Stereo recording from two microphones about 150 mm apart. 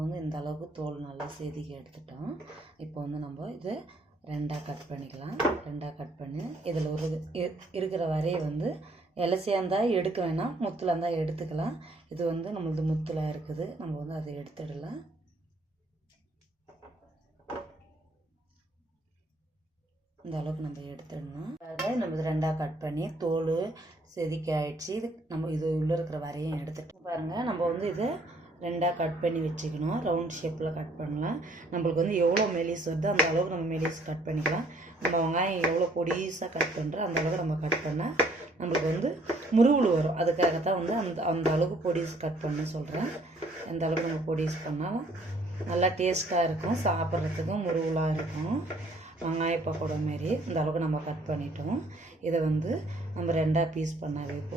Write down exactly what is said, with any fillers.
வந்து இந்த அளவுக்கு தோல் நல்லா செதுக்கி எடுத்துட்டோம். இப்போ வந்து நம்ம இதை ரெண்டாக கட் பண்ணிக்கலாம். ரெண்டாக கட் பண்ணி இதில் ஒரு இருக்கிற வரையை வந்து இலசியாக இருந்தால் எடுக்க வேணாம், முத்தில் இருந்தால் எடுத்துக்கலாம். இது வந்து நம்மளது முத்தில் இருக்குது, நம்ம வந்து அதை எடுத்துடலாம். இந்த அளவுக்கு நம்ம எடுத்துடணும். அதை நம்ம ரெண்டாக கட் பண்ணி தோல் செதுக்கி ஆயிடுச்சு. இது நம்ம இது உள்ளே இருக்கிற வரையும் எடுத்துட்டோம். பாருங்கள், நம்ம வந்து இதை ரெண்டாக கட் பண்ணி வச்சுக்கணும். ரவுண்ட் ஷேப்பில் கட் பண்ணலாம். நம்மளுக்கு வந்து எவ்வளோ மெலிஸ் வருதோ அந்த அளவுக்கு நம்ம மெலிஸ் கட் பண்ணிக்கலாம். நம்ம வெங்காயம் எவ்வளோ பொடிசாக கட் பண்ணுறோம் அந்த அளவுக்கு நம்ம கட் பண்ணால் நம்மளுக்கு வந்து முருகுல் வரும். அதுக்காகத்தான் வந்து அந்த அந்த அளவுக்கு பொடிஸ் கட் பண்ண சொல்கிறேன். எந்த அளவுக்கு நம்ம பொடிஸ் பண்ணாலும் நல்லா டேஸ்ட்டாக இருக்கும், சாப்பிட்றதுக்கும் முருகுலாக இருக்கும். வெங்காய பக்கோடா மாரி இந்த அளவுக்கு நம்ம கட் பண்ணிட்டோம். இதை வந்து நம்ம ரெண்டாக பீஸ் பண்ணவே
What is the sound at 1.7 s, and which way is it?
A woman's voice, 35° right (ahead or behind).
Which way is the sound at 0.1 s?
30° right (ahead or behind).